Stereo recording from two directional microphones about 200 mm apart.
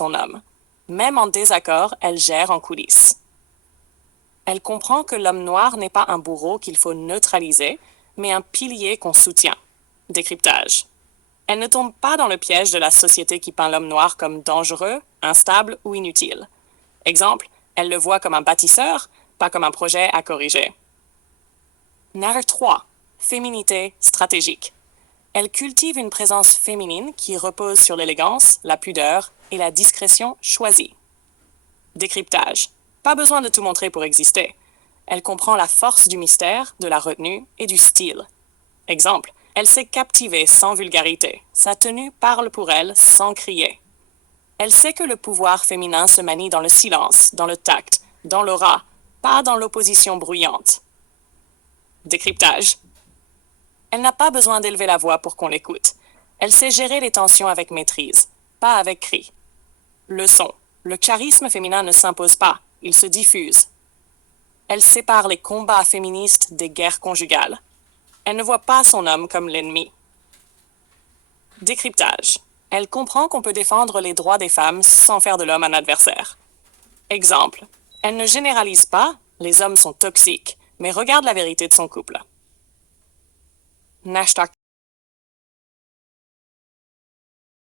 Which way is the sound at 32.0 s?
45° right (ahead or behind).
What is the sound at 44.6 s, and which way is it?
A woman's voice, 50° right (ahead or behind).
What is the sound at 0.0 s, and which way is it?
Speech, 50° right (ahead or behind).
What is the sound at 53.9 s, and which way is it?
A woman's voice, 50° right (ahead or behind).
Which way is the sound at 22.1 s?
45° right (ahead or behind).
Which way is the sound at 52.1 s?
50° right (ahead or behind).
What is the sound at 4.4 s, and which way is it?
Speech, 45° right (ahead or behind).